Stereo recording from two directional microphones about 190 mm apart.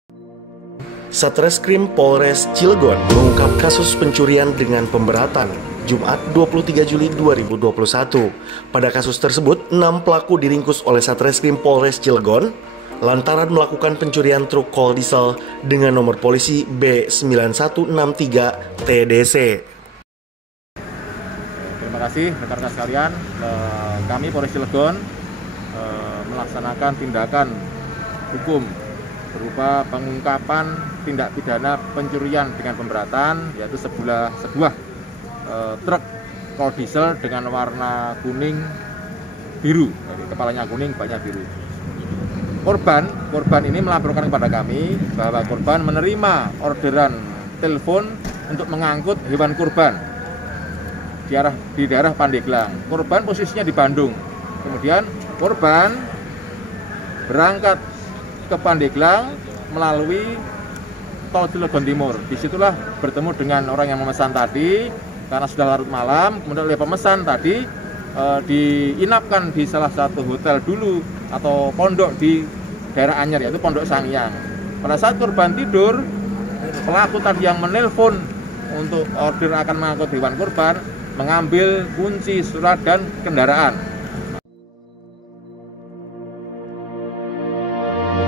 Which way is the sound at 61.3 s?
35° right (ahead or behind).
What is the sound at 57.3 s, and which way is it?
Speech, 35° right (ahead or behind).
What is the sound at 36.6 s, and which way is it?
Speech, 30° right (ahead or behind).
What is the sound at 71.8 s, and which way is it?
Speech, 35° right (ahead or behind).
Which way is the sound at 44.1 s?
35° right (ahead or behind).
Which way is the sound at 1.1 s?
35° right (ahead or behind).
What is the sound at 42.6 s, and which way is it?
Speech, 35° right (ahead or behind).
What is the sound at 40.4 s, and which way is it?
Speech, 30° right (ahead or behind).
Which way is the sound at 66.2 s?
35° right (ahead or behind).